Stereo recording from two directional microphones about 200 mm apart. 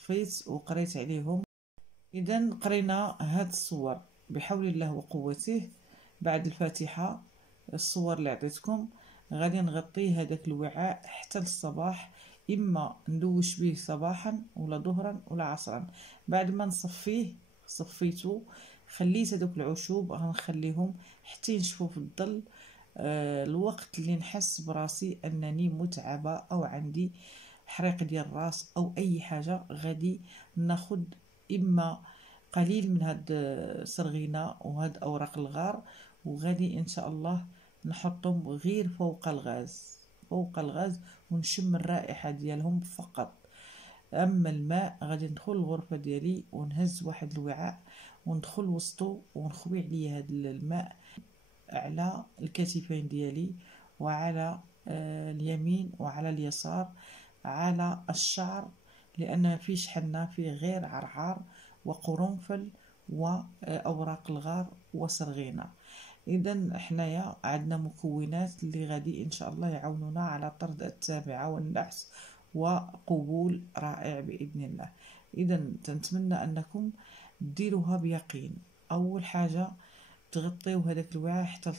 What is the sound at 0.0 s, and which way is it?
Speech, 30° right (ahead or behind).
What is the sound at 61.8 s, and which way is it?
Speech, 30° right (ahead or behind).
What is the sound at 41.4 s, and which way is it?
Speech, 30° right (ahead or behind).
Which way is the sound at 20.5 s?
30° right (ahead or behind).